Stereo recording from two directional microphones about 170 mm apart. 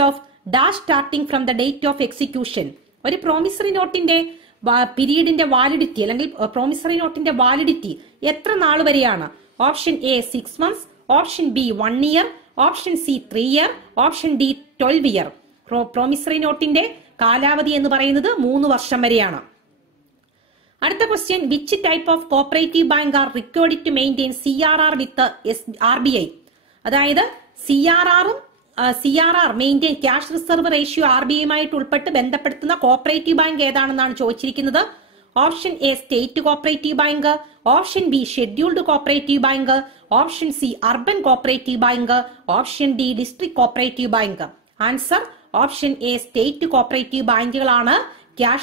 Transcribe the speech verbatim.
of dash starting from the date of execution. ഒരു promissory നോട്ടിന്റെ പീരീഡിന്റെ validity അല്ലെങ്കിൽ promissory നോട്ടിന്റെ validity എത്ര നാൾ വരെയാണ്? Option A six months, option B one year, option C three year, option D twelve year. Promissory നോട്ടിന്റെ കാലാവധി എന്ന് പറയുന്നത് മൂന്ന് വർഷം വരെയാണ്. അടുത്ത question, which type of cooperative bank are required to maintain C R are with R B I? അതായത് C R ആറും C R R maintain cash reserve ratio R B ഐയുമായിട്ട് ഉൾപ്പെട്ട് ബന്ധപ്പെടുത്തുന്ന cooperative bank ഏതാണെന്നാണ് ചോദിച്ചിരിക്കുന്നത്. Option A state cooperative bank, option B scheduled cooperative bank, option C urban cooperative bank, option D district cooperative bank. Answer option A state cooperative ബാങ്കുകളാണ് cash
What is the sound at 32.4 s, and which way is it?
A woman's voice, 35° right (ahead or behind).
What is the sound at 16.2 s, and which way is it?
Speech, 35° right (ahead or behind).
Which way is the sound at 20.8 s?
30° right (ahead or behind).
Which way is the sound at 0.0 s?
30° right (ahead or behind).